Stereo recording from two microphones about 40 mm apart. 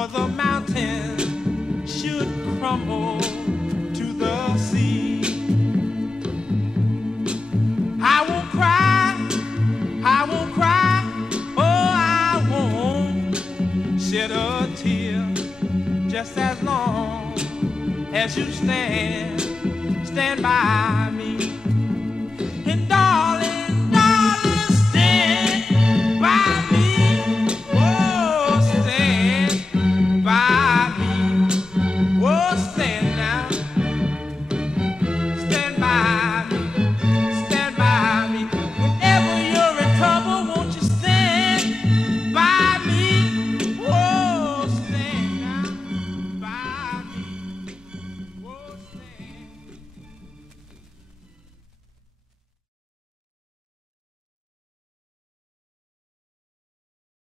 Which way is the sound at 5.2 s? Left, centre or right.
Right.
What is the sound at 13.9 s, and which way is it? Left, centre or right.
Music, centre.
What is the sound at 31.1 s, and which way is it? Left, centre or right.
Music, centre.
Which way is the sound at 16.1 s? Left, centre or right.
Centre.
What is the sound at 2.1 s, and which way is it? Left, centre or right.
Music, centre.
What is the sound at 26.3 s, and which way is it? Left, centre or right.
Music, centre.